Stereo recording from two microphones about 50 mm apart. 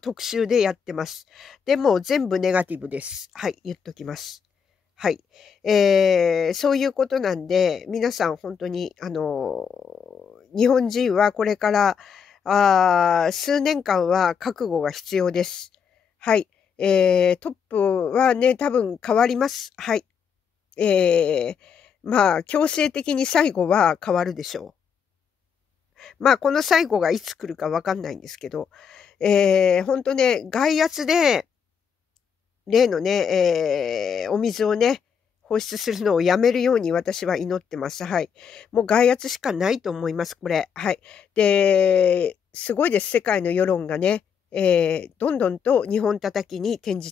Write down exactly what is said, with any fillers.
特集でやってます。でも全部ネガティブです。はい、言っときます。はい。えー、そういうことなんで、皆さん本当に、あの、日本人はこれから、あ数年間は覚悟が必要です。はい。えー、トップはね、多分変わります。はい。えー、まあ、強制的に最後は変わるでしょう。まあ、この最後がいつ来るかわかんないんですけど、えー、本当ね、外圧で、例のね、えー、お水をね、放出するのをやめるように私は祈ってます。はい。もう外圧しかないと思います、これ。はい。で、すごいです、世界の世論がね、えー、どんどんと日本叩きに転じ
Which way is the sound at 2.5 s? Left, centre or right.
Right.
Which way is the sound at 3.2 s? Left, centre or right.
Centre.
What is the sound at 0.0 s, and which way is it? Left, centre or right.
Speech, centre.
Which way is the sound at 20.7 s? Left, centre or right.
Left.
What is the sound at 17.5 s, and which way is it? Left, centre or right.
Speech, left.